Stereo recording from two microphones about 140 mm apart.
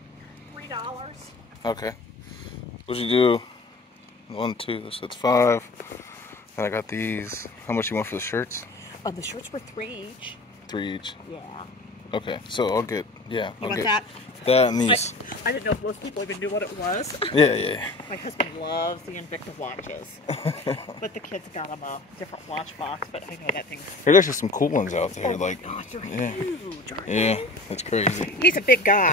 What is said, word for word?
Three dollars. Okay. What'd you do? One, two, so it's five. And I got these. How much you want for the shirts? Oh, the shirts were three each. Three each? Yeah. Okay, so I'll get, yeah. You I'll want get that? That and these. I, I didn't know if most people even knew what it was. Yeah, yeah. My husband loves the Invicta watches. But the kids got him a different watch box, but I know that thing's... There's actually some cool ones out there. Oh like, my gosh, they're yeah. huge, aren't yeah, they? That's crazy. He's a big guy.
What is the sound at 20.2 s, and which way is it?
Speech, 45° left (ahead or behind).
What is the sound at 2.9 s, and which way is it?
Speech, 45° left (ahead or behind).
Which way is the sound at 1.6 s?
30° left (ahead or behind).